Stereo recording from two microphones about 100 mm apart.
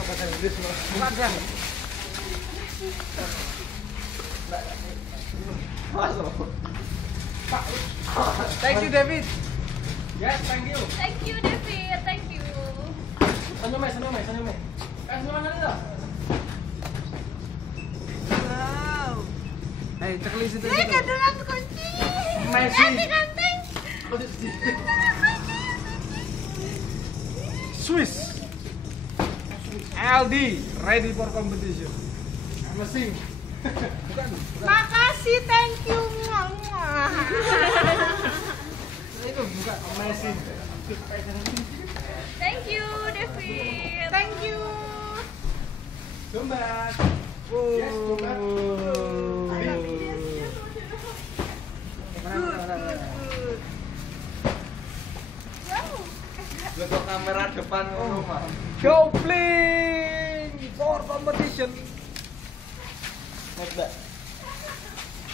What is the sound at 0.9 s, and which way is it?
Speech, 15° right (ahead or behind).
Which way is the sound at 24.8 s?
5° right (ahead or behind).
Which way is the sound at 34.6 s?
10° right (ahead or behind).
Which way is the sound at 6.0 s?
60° right (ahead or behind).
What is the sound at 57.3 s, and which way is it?
A man's voice, 5° left (ahead or behind).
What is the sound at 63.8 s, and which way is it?
Speech, 45° left (ahead or behind).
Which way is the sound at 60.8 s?
15° right (ahead or behind).